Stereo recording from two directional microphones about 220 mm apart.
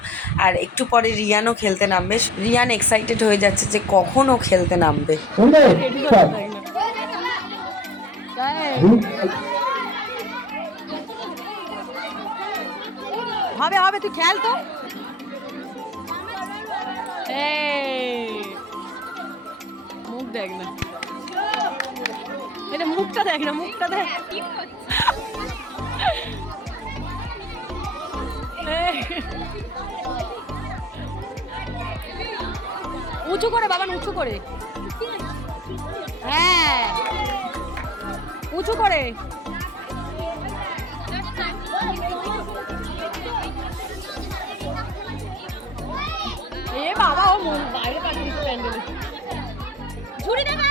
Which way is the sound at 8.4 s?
15° left (ahead or behind).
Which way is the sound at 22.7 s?
5° left (ahead or behind).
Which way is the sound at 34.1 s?
15° left (ahead or behind).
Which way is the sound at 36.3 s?
15° left (ahead or behind).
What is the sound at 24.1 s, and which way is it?
Speech, 45° left (ahead or behind).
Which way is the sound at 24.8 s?
10° left (ahead or behind).